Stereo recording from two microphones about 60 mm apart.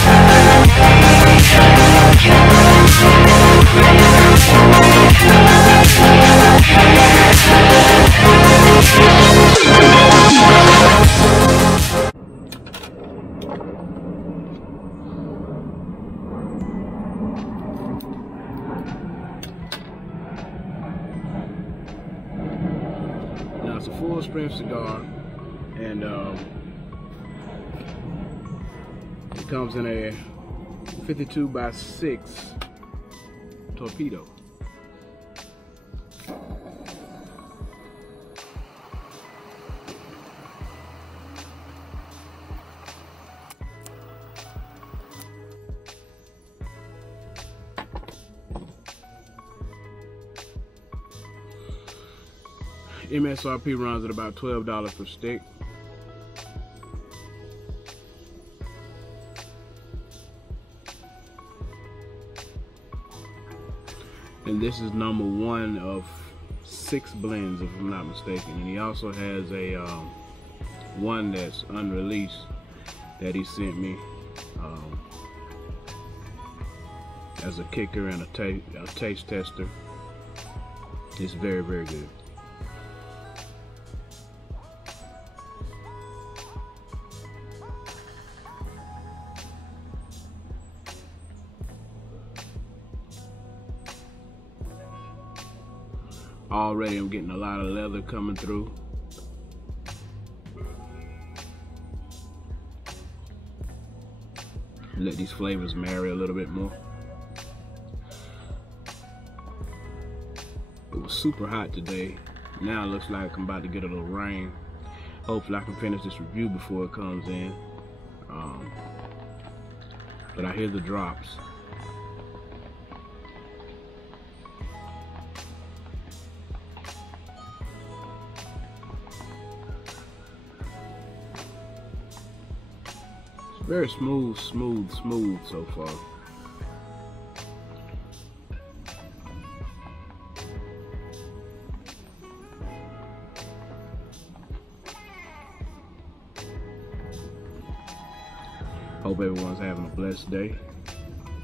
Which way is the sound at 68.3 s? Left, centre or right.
Centre.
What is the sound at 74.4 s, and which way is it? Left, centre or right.
Speech, centre.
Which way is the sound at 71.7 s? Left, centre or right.
Centre.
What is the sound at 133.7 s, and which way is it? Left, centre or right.
Speech, centre.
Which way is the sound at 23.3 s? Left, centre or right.
Centre.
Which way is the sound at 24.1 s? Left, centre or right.
Centre.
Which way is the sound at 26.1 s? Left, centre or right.
Centre.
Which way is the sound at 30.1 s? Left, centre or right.
Centre.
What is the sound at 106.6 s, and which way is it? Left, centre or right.
Music, right.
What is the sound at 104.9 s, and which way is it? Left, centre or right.
Speech, centre.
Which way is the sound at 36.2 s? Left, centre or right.
Centre.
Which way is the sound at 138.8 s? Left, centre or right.
Centre.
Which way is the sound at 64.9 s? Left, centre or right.
Centre.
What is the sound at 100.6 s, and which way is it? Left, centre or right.
Music, centre.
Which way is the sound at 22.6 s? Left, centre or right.
Centre.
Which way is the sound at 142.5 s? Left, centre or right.
Centre.